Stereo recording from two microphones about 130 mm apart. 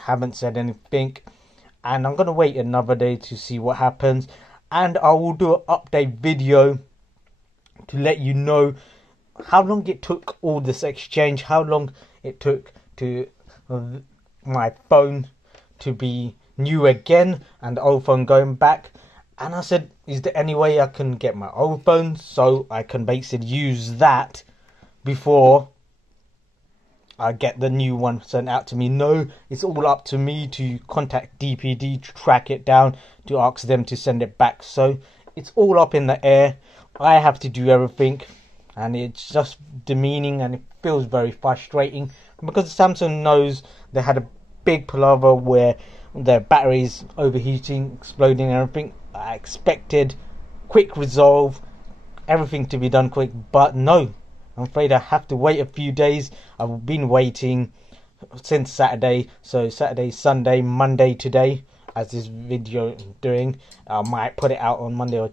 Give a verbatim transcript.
haven't said anything, and I'm gonna wait another day to see what happens, and I will do an update video to let you know how long it took all this exchange, how long it took to uh, my phone to be new again and the old phone going back. And I said, is there any way I can get my old phone so I can basically use that before I get the new one sent out to me? No, it's all up to me to contact D P D to track it down, to ask them to send it back. So it's all up in the air. I have to do everything, and it's just demeaning, and it feels very frustrating because Samsung knows they had a big palaver where their batteries overheating, exploding and everything. I expected quick resolve, everything to be done quick, but no, I'm afraid I have to wait a few days. I've been waiting since Saturday, so Saturday, Sunday, Monday today, as this video is doing. I might put it out on Monday or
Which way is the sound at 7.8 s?
10° left (ahead or behind).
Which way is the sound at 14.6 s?
10° left (ahead or behind).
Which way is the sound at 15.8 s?
Centre (ahead or behind).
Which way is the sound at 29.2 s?
15° right (ahead or behind).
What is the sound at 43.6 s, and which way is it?
Speech, 5° left (ahead or behind).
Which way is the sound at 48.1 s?
5° right (ahead or behind).